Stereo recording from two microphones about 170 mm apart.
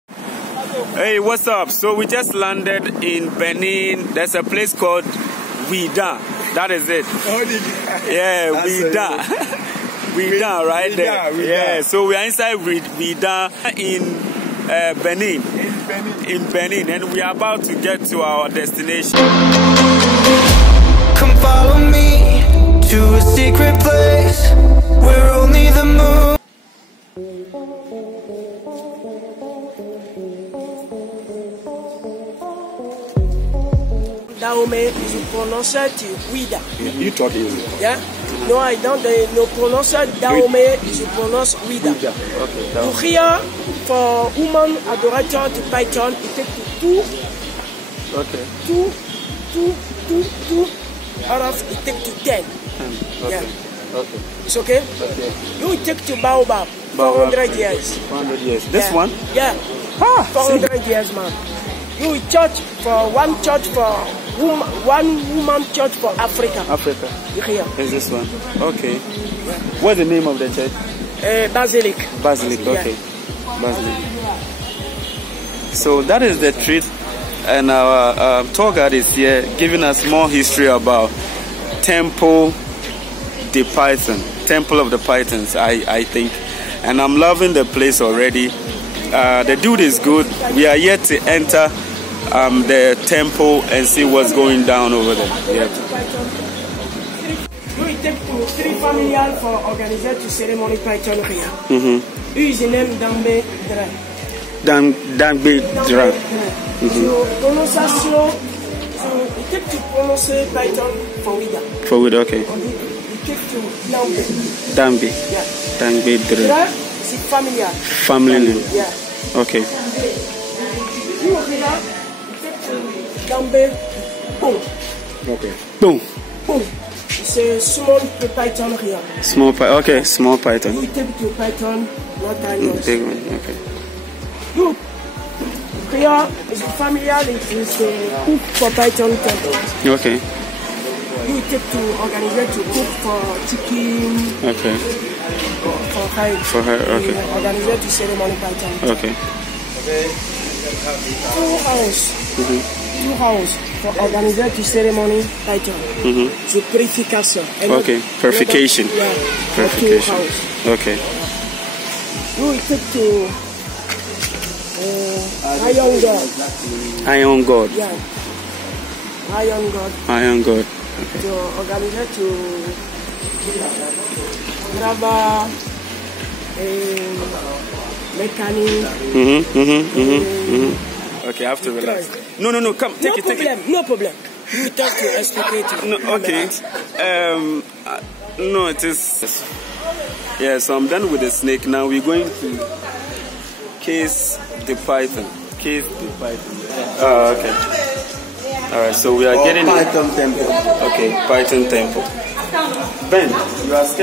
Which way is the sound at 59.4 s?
5° left (ahead or behind).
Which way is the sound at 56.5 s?
20° right (ahead or behind).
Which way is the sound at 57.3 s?
Centre (ahead or behind).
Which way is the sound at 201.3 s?
Centre (ahead or behind).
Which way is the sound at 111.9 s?
5° left (ahead or behind).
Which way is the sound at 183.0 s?
85° left.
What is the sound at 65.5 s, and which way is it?
Speech, 10° left (ahead or behind).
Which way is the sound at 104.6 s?
20° left (ahead or behind).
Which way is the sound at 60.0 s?
15° right (ahead or behind).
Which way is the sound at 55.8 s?
Centre (ahead or behind).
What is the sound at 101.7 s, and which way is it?
A man's voice, 15° left (ahead or behind).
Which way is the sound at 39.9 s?
5° left (ahead or behind).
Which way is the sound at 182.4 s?
Centre (ahead or behind).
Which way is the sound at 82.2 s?
10° right (ahead or behind).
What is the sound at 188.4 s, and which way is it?
Speech, centre (ahead or behind).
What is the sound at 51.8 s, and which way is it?
Speech, centre (ahead or behind).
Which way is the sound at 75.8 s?
15° right (ahead or behind).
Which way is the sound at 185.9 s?
Centre (ahead or behind).